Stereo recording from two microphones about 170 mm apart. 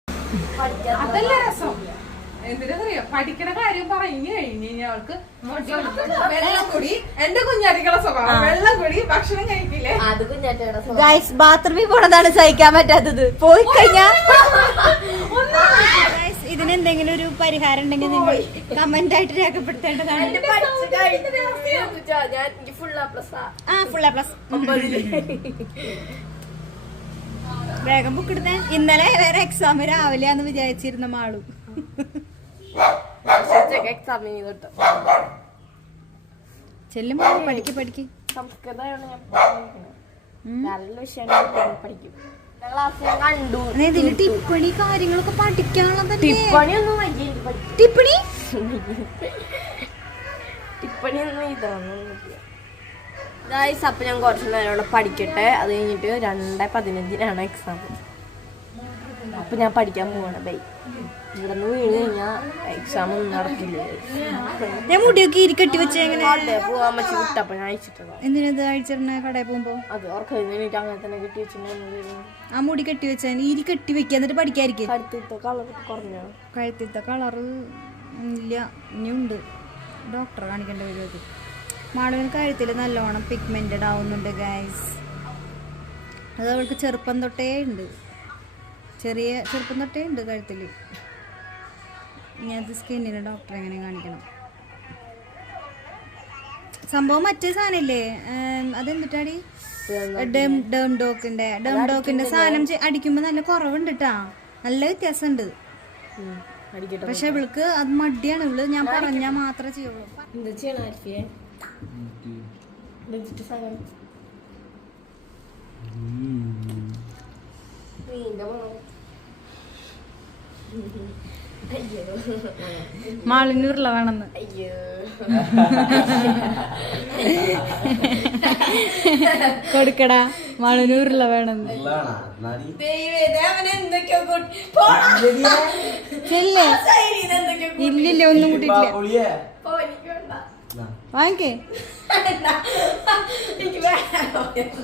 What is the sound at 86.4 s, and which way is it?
A woman's voice, 55° right (ahead or behind).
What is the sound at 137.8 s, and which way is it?
A woman's voice, 50° right (ahead or behind).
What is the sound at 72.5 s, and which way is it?
A woman's voice, 60° right (ahead or behind).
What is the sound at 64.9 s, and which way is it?
A woman's voice, 55° right (ahead or behind).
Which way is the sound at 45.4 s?
60° right (ahead or behind).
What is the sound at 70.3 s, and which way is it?
A woman's voice, 15° left (ahead or behind).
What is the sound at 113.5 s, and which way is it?
A woman's voice, 70° left (ahead or behind).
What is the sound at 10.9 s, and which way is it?
A woman's voice, 20° right (ahead or behind).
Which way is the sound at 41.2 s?
15° left (ahead or behind).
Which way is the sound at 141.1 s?
20° right (ahead or behind).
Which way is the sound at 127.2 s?
20° left (ahead or behind).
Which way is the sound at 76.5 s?
50° right (ahead or behind).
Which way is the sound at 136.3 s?
30° right (ahead or behind).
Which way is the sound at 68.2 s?
55° right (ahead or behind).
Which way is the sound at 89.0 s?
55° right (ahead or behind).